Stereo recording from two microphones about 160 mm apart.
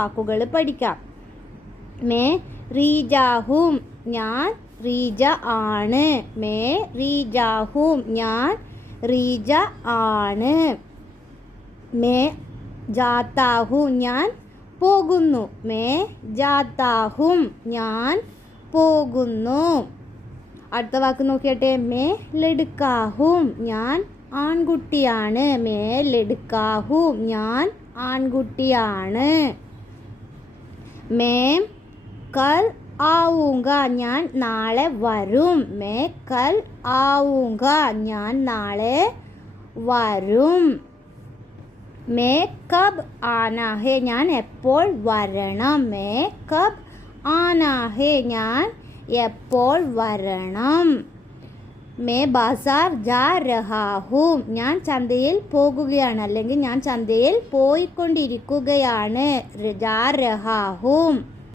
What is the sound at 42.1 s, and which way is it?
A woman's voice, 15° left (ahead or behind).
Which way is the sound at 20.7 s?
15° left (ahead or behind).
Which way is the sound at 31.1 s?
15° left (ahead or behind).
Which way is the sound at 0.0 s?
15° left (ahead or behind).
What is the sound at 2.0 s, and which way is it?
A woman's voice, 15° left (ahead or behind).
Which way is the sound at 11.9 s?
15° left (ahead or behind).